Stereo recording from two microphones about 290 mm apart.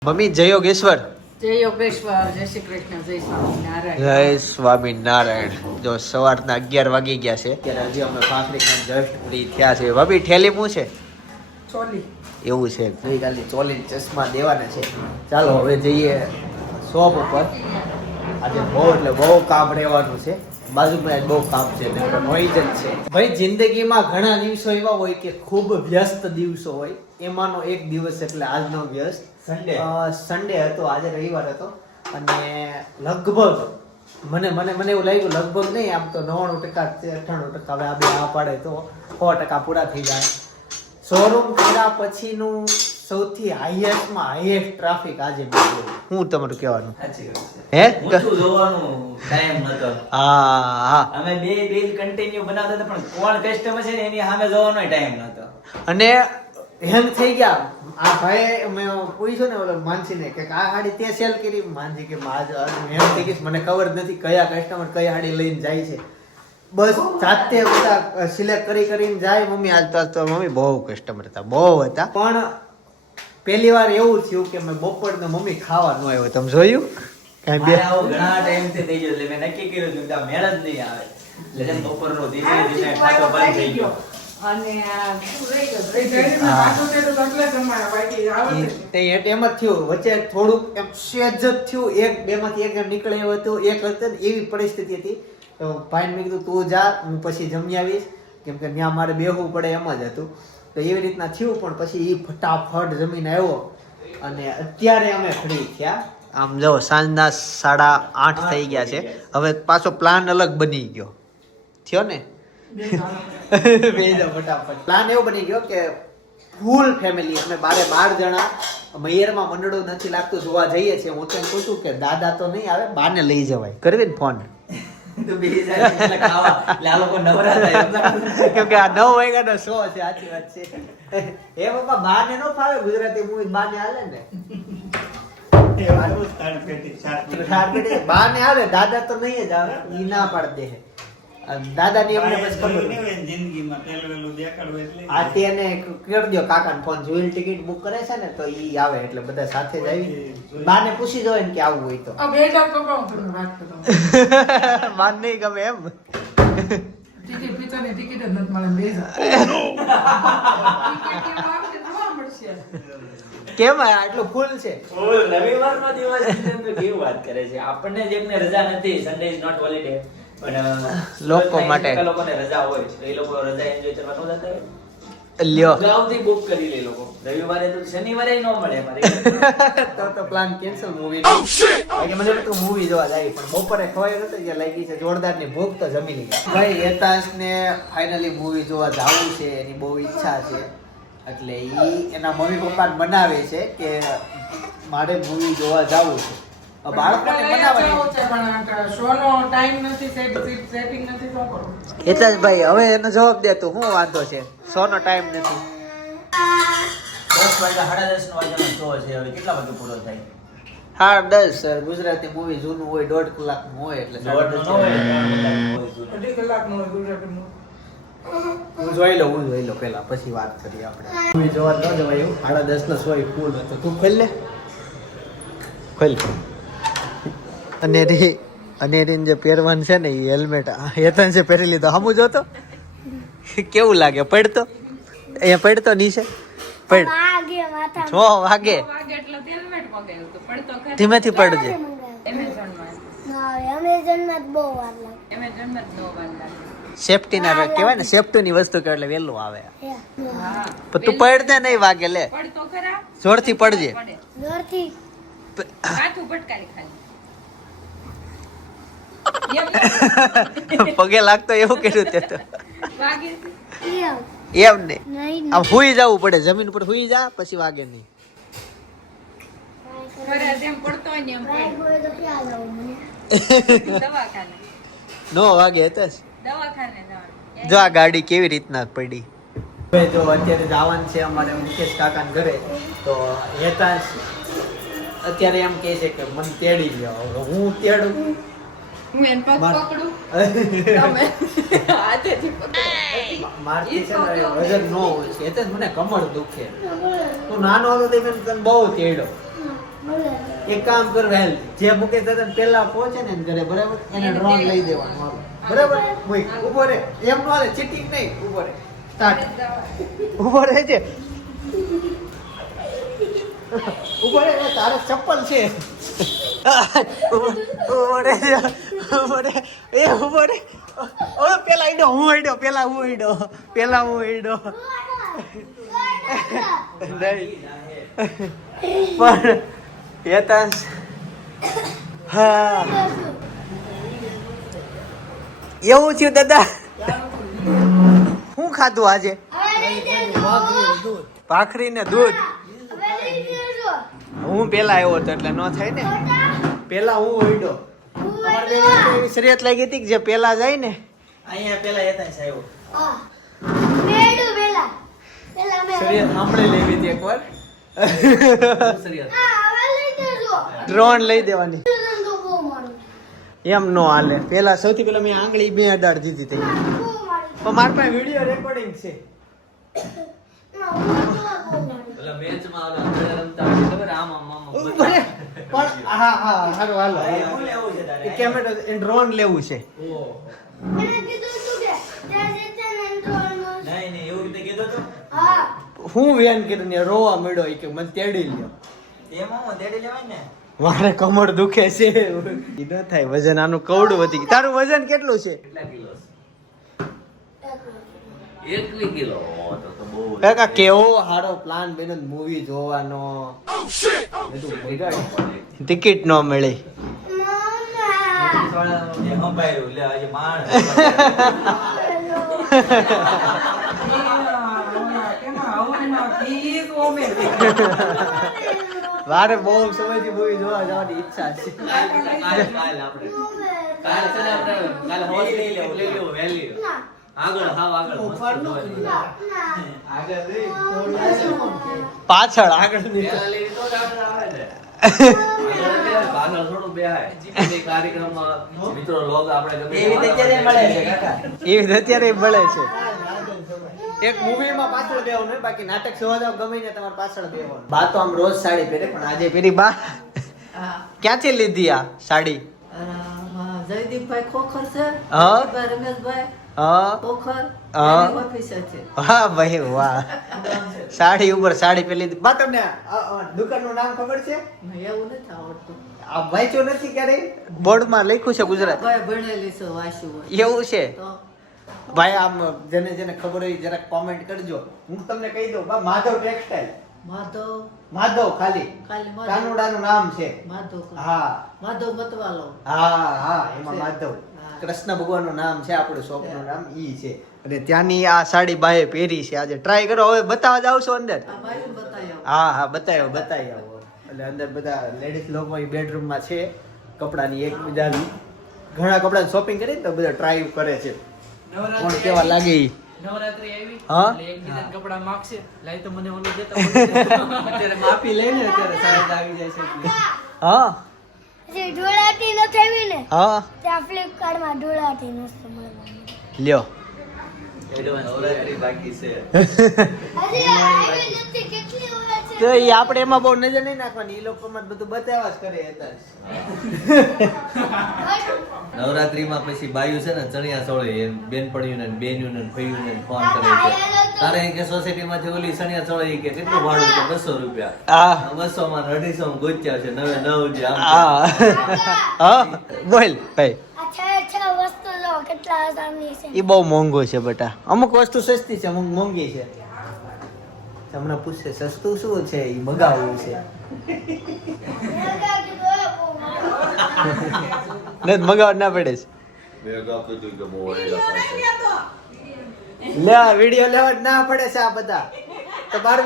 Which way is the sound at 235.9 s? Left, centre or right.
Centre.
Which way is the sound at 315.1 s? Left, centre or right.
Centre.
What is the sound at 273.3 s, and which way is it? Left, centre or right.
Speech, centre.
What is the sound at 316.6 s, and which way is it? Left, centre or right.
Speech, right.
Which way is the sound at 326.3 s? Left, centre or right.
Centre.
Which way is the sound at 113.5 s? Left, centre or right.
Centre.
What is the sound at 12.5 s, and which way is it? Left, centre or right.
A man's voice, centre.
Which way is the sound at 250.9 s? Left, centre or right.
Centre.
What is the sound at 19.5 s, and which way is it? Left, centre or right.
A man's voice, centre.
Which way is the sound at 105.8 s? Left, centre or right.
Centre.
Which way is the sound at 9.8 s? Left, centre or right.
Centre.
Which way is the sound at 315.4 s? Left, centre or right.
Left.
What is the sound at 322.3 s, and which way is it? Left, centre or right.
Speech, centre.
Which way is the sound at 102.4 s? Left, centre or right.
Centre.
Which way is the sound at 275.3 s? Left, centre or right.
Centre.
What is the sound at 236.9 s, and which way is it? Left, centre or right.
A woman's voice, centre.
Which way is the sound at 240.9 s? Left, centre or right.
Centre.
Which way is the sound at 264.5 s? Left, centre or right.
Centre.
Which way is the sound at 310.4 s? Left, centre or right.
Centre.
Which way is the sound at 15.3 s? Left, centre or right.
Centre.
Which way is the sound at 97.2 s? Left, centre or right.
Centre.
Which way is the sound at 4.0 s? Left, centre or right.
Centre.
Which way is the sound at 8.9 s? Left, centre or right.
Centre.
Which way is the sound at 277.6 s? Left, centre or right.
Centre.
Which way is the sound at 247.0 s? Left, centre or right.
Centre.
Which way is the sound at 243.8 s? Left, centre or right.
Centre.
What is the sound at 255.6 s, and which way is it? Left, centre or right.
A man's voice, centre.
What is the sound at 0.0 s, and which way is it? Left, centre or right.
Speech, centre.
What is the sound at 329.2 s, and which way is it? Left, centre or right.
Speech, centre.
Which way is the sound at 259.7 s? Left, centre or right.
Centre.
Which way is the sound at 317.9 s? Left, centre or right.
Centre.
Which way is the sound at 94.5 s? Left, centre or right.
Centre.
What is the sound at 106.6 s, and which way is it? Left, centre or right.
Speech, centre.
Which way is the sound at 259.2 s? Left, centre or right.
Centre.